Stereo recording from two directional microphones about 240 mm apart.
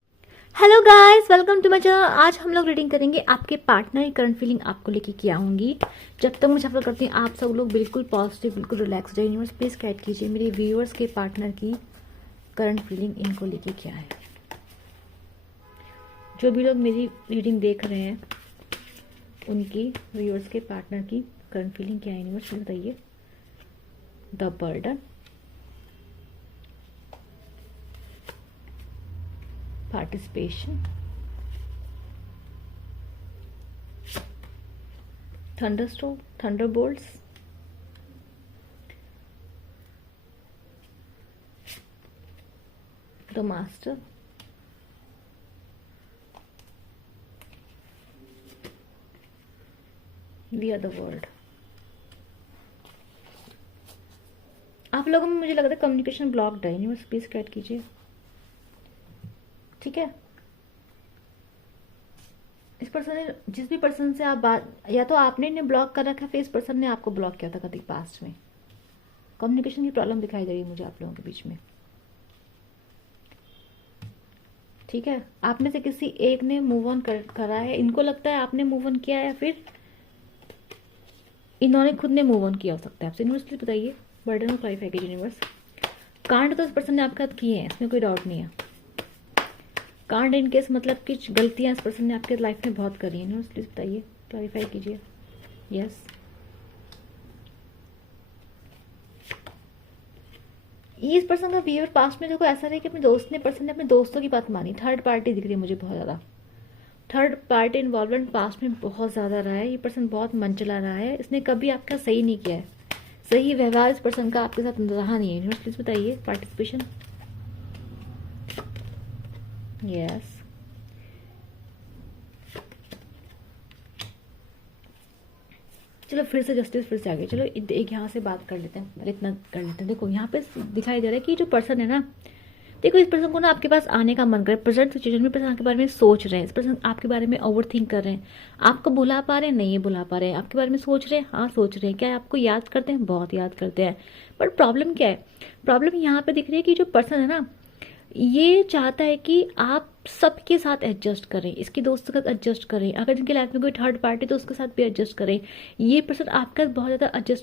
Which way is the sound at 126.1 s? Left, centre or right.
Left.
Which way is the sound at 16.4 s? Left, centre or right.
Left.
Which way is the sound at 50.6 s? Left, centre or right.
Left.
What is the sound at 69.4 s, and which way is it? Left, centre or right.
Speech, left.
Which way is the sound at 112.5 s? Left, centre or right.
Left.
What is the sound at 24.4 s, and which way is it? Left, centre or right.
A woman's voice, left.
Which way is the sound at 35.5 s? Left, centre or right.
Left.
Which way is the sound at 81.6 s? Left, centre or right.
Left.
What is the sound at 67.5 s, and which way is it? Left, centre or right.
Speech, left.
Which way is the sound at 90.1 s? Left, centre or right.
Left.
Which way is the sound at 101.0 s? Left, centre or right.
Left.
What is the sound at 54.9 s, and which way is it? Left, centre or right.
A woman's voice, left.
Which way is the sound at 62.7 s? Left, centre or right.
Left.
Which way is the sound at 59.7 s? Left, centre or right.
Left.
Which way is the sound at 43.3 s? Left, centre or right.
Left.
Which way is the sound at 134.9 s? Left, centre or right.
Left.